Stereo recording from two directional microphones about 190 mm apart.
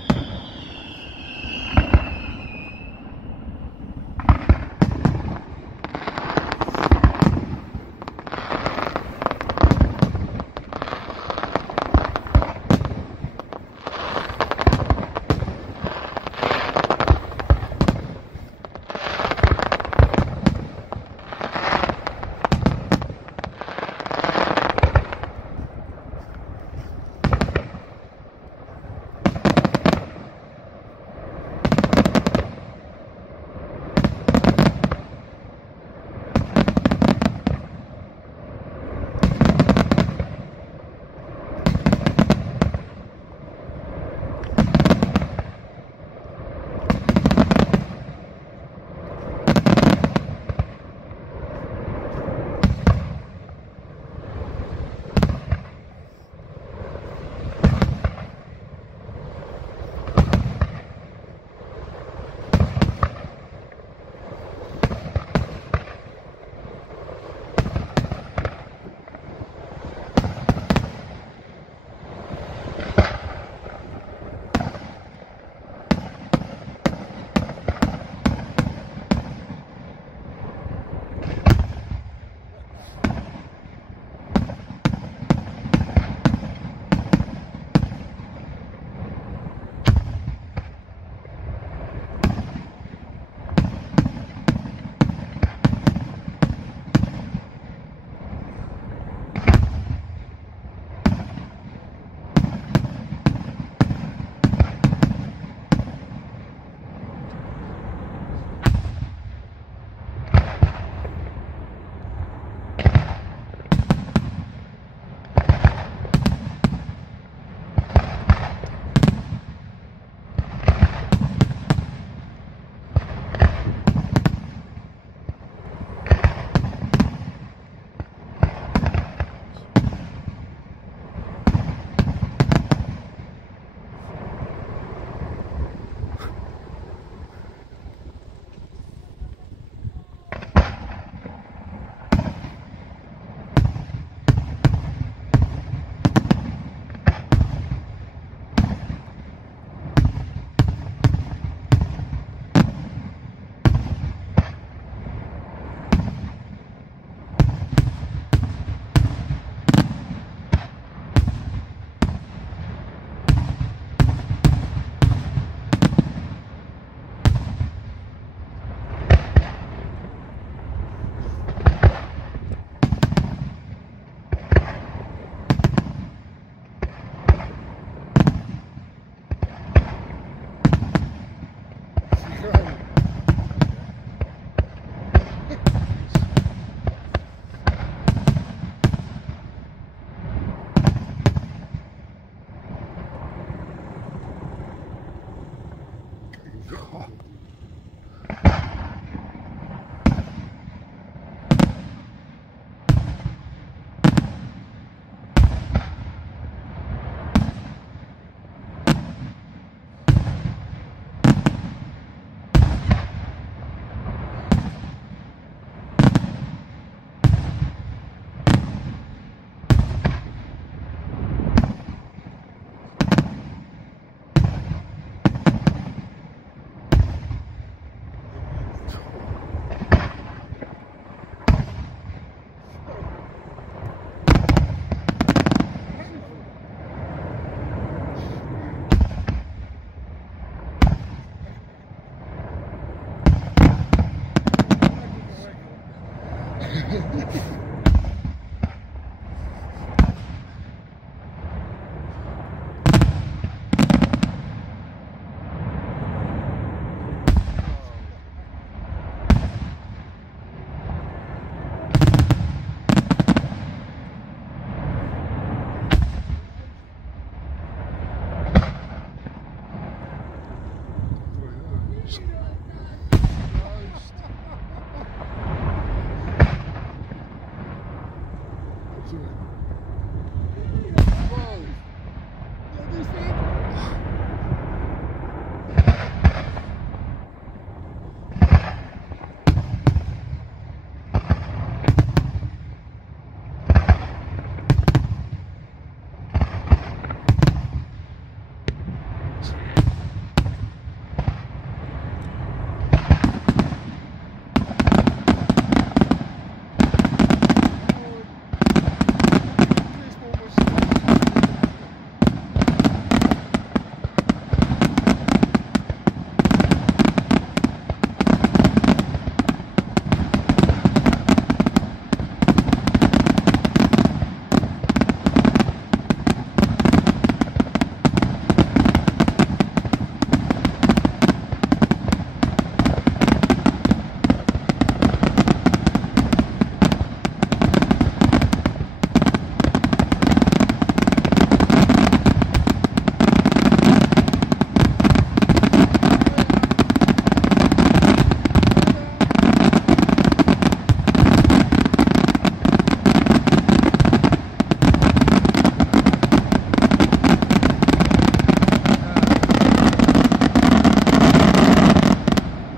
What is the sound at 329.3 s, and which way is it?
Fireworks, 10° right (ahead or behind).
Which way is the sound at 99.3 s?
5° right (ahead or behind).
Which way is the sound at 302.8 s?
5° right (ahead or behind).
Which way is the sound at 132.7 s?
5° left (ahead or behind).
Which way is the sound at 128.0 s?
5° right (ahead or behind).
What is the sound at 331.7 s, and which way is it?
Fireworks, 15° right (ahead or behind).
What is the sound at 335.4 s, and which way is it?
Fireworks, 5° right (ahead or behind).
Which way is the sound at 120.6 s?
5° right (ahead or behind).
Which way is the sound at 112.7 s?
5° right (ahead or behind).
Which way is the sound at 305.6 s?
Centre (ahead or behind).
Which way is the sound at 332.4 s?
5° left (ahead or behind).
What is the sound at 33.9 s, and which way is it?
Fireworks, 5° left (ahead or behind).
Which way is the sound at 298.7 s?
55° left (ahead or behind).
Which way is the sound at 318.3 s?
10° right (ahead or behind).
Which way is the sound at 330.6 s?
5° left (ahead or behind).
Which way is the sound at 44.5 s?
5° right (ahead or behind).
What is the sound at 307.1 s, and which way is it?
Fireworks, 5° left (ahead or behind).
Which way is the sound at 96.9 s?
Centre (ahead or behind).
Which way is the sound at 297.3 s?
Centre (ahead or behind).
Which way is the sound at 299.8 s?
Centre (ahead or behind).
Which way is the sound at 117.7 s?
5° right (ahead or behind).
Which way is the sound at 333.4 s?
5° right (ahead or behind).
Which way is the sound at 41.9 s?
5° right (ahead or behind).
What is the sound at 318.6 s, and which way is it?
Fireworks, centre (ahead or behind).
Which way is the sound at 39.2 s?
Centre (ahead or behind).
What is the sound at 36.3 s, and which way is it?
Fireworks, 5° left (ahead or behind).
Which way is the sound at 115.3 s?
5° right (ahead or behind).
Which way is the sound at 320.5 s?
5° right (ahead or behind).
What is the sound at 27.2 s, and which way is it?
Fireworks, 5° left (ahead or behind).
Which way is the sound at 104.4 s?
Centre (ahead or behind).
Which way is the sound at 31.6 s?
Centre (ahead or behind).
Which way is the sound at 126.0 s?
5° right (ahead or behind).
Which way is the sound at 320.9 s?
5° left (ahead or behind).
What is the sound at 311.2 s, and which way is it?
Fireworks, 10° left (ahead or behind).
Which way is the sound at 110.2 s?
5° right (ahead or behind).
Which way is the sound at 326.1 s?
10° right (ahead or behind).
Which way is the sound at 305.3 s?
10° right (ahead or behind).